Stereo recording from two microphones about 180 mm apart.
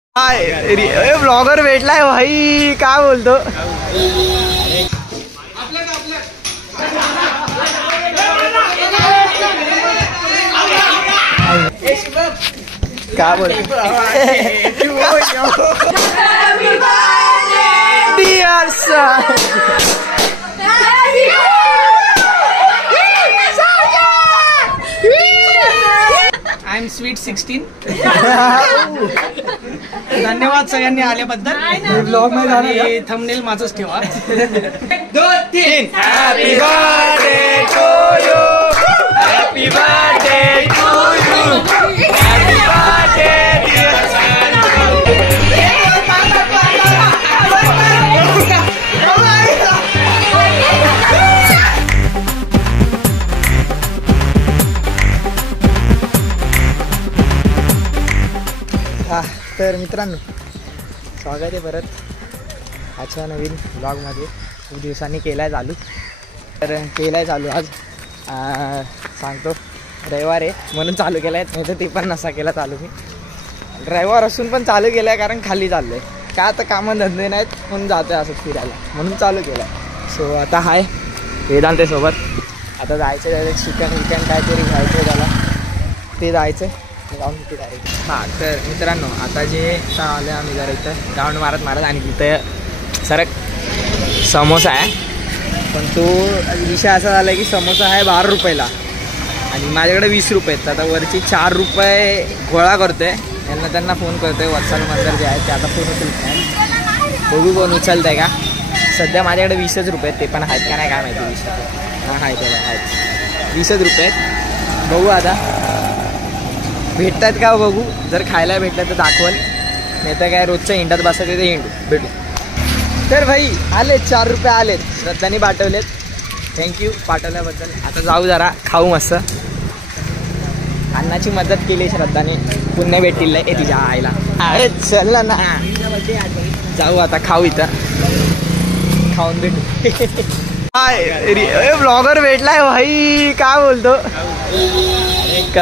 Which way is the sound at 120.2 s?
10° left (ahead or behind).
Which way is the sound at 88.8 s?
5° left (ahead or behind).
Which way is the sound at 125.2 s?
15° left (ahead or behind).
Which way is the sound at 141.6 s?
5° right (ahead or behind).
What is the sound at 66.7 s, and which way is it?
Speech, 10° left (ahead or behind).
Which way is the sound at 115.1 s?
15° right (ahead or behind).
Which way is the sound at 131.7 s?
25° left (ahead or behind).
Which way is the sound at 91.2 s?
5° left (ahead or behind).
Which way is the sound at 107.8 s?
5° left (ahead or behind).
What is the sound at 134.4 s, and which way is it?
Speech, 10° left (ahead or behind).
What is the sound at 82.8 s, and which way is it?
Speech, 35° left (ahead or behind).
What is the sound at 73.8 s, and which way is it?
Speech, 10° left (ahead or behind).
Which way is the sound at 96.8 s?
10° left (ahead or behind).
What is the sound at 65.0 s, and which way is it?
Speech, 10° left (ahead or behind).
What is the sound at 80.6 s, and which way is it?
Speech, 30° right (ahead or behind).